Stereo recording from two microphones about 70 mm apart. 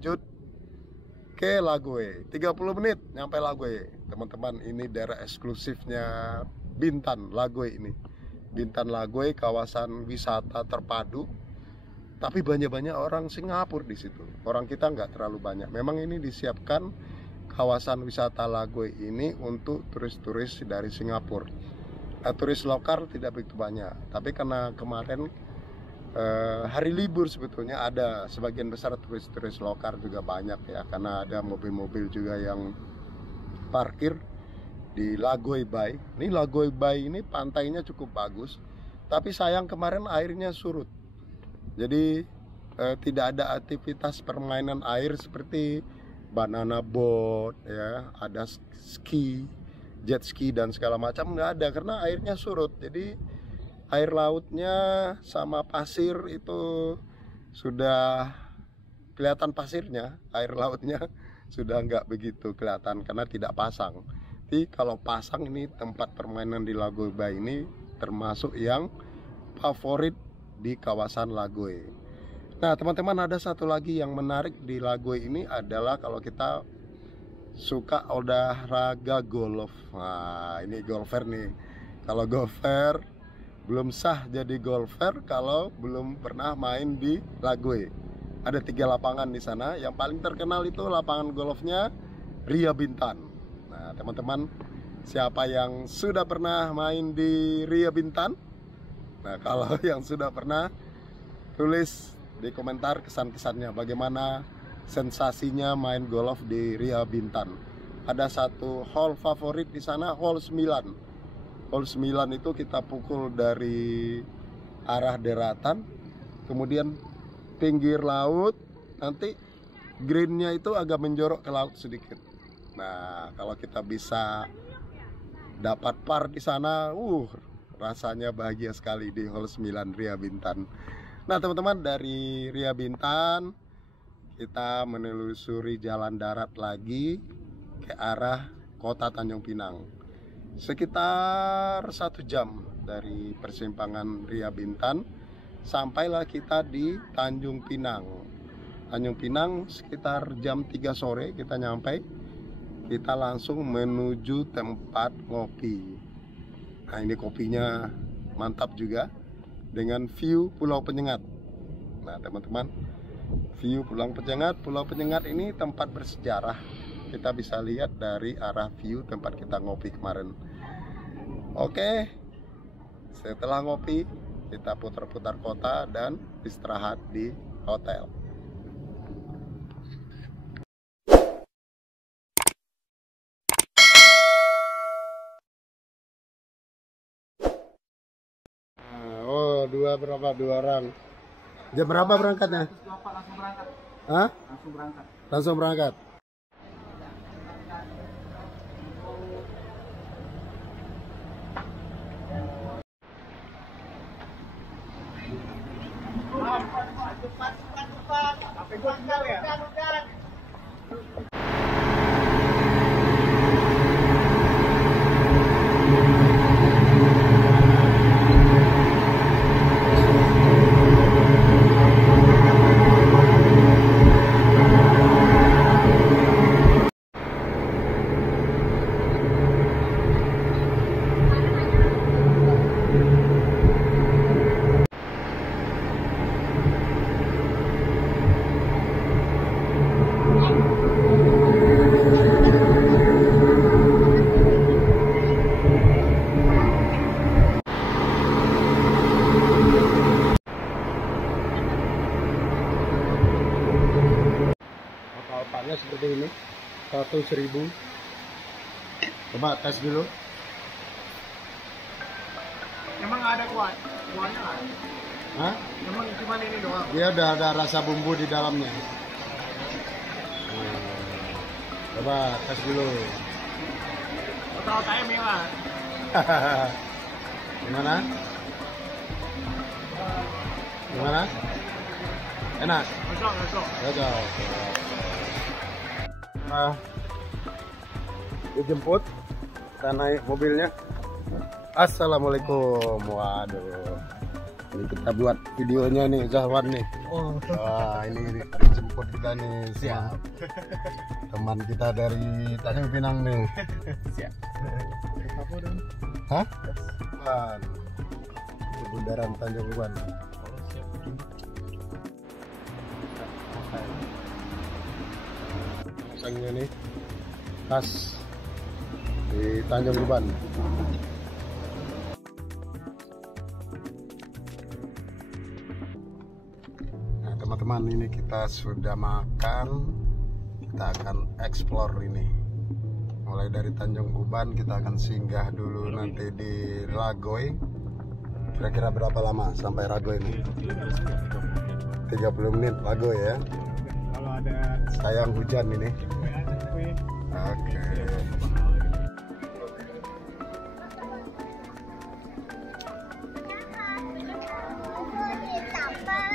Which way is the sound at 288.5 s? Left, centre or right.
Left.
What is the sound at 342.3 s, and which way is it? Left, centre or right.
Speech, right.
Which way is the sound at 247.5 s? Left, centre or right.
Centre.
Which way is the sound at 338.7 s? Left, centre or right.
Right.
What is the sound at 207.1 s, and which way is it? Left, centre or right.
Vehicle, centre.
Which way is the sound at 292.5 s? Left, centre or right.
Centre.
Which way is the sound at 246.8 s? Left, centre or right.
Centre.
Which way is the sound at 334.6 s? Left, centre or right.
Right.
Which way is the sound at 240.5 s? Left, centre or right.
Centre.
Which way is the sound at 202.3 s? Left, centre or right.
Left.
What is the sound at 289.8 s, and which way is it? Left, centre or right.
Speech, left.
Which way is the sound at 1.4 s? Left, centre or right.
Centre.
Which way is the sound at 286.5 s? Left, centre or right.
Left.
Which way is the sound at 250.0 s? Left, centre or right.
Left.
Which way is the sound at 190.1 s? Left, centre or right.
Left.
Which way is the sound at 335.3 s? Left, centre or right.
Centre.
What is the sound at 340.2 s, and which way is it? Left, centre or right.
Speech, centre.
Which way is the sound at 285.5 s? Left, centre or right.
Centre.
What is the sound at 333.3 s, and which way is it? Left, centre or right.
A man's voice, centre.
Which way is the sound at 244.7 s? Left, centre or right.
Centre.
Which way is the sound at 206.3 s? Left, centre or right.
Centre.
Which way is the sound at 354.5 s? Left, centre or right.
Centre.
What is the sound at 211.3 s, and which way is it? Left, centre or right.
Vehicle, centre.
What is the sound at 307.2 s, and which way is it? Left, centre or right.
Speech, centre.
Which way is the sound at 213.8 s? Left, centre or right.
Centre.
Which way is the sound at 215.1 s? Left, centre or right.
Centre.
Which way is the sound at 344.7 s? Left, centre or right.
Right.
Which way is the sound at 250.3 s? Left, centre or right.
Centre.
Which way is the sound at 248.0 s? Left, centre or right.
Left.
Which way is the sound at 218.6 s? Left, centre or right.
Centre.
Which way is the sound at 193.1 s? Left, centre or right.
Left.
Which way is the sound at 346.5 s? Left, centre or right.
Centre.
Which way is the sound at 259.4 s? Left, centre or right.
Left.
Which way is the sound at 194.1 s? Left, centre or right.
Left.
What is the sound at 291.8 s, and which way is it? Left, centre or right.
Speech, left.